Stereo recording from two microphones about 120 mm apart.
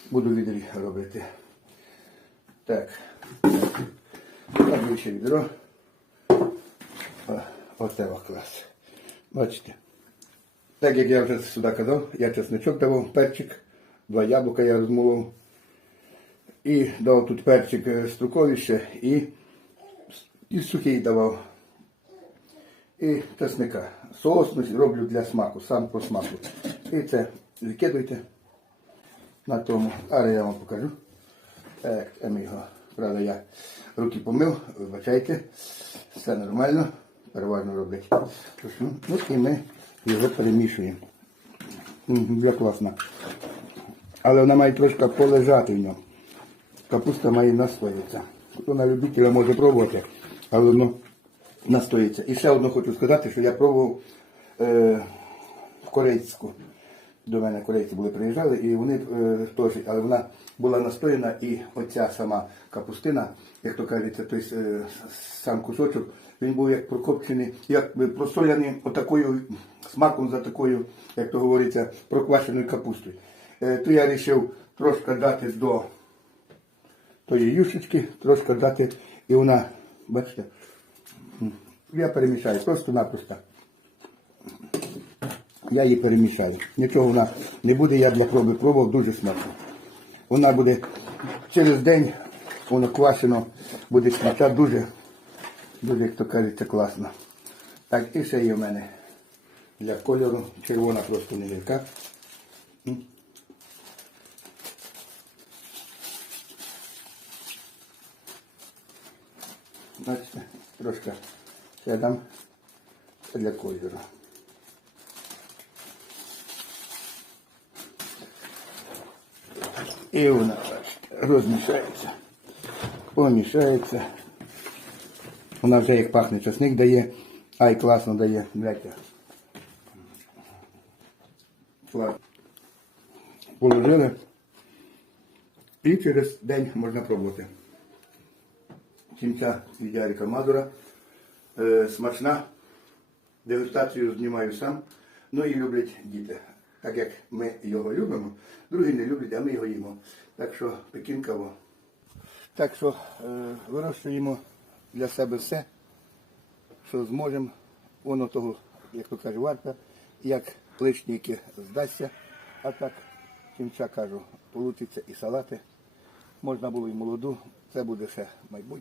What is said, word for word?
буду відрі робити. Так. Ставлю ще відро. Оце клас. Бачите. Так як я вже сюди казав, я чесничок давав, перчик, два яблука я розмолов. І дав тут перчик струковище і, і сухий давав. І чесника. Соус роблю для смаку, сам по смаку. І це викидуйте на тому. А я вам покажу. Так, ми його, правда, я руки помив, вибачайте. Все нормально, переважно робить. Ну і ми його перемішуємо. Вже класно. Але вона має трошки полежати в ньому. Капуста має настоїтися. Хто на любителя може пробувати, але воно настоїться. І ще одне хочу сказати, що я пробував е, корейську. До мене корейці були, приїжджали, і вони е, теж, але вона була настояна, і оця сама капустина, як то кажеться, тобто, е, сам кусочок, він був як прокопчений, як просоляний отакою смаком за такою, як то говориться, проквашеною капустою. Е, то я вирішив трошки дати до тої юшечки, трошки дати, і вона, бачите, я перемішаю, просто-напросто. Я її перемішаю. Нічого вона не буде, я б пробував, пробував дуже смачно. Вона буде через день, воно квашено, буде смачати дуже, дуже, як то кажеться, класно. Так, і ще є в мене для кольору, червона просто не гірка. Бачите, трошки ще дам для кольору. І вона розмішається, помішається. Вона вже як пахне, часник дає, ай класно дає, гляньте. Положили і через день можна пробувати. Кінця від Ярика Мазура. Е, смачна. Дегустацію знімаю сам. Ну і люблять діти. Так як ми його любимо, другі не люблять, а ми його їмо. Так що пекінка. Так що е, вирощуємо для себе все, що зможемо. Воно того, як то каже, варто, як лишніки здасться. А так, кінця кажу, вийде і салати. Можна було і молоду, це буде ще майбутнє.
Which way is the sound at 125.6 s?
65° left (ahead or behind).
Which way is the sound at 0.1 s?
60° left (ahead or behind).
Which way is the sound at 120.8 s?
50° left (ahead or behind).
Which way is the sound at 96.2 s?
40° left (ahead or behind).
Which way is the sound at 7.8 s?
60° left (ahead or behind).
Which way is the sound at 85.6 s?
45° left (ahead or behind).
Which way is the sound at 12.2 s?
70° left (ahead or behind).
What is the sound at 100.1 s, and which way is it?
Speech, 45° left (ahead or behind).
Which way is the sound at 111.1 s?
40° left (ahead or behind).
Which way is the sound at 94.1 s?
25° right (ahead or behind).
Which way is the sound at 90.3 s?
70° left (ahead or behind).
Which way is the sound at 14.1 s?
90° left.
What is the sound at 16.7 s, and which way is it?
Speech, 90° left.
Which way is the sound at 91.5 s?
45° left (ahead or behind).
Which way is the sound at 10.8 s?
55° left (ahead or behind).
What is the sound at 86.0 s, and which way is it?
Speech, 65° left (ahead or behind).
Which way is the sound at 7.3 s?
45° left (ahead or behind).